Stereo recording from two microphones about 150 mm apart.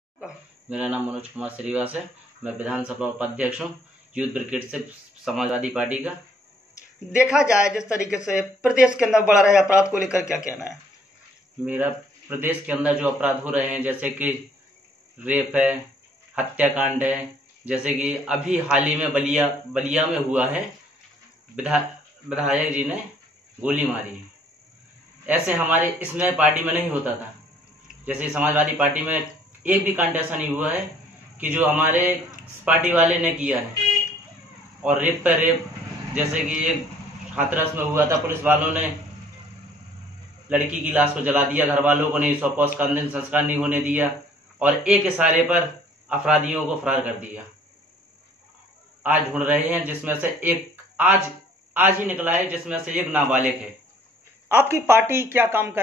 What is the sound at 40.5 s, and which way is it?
A man's voice, 10° right (ahead or behind).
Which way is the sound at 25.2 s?
10° right (ahead or behind).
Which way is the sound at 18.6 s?
5° right (ahead or behind).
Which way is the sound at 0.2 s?
5° right (ahead or behind).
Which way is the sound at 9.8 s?
5° right (ahead or behind).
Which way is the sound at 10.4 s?
20° left (ahead or behind).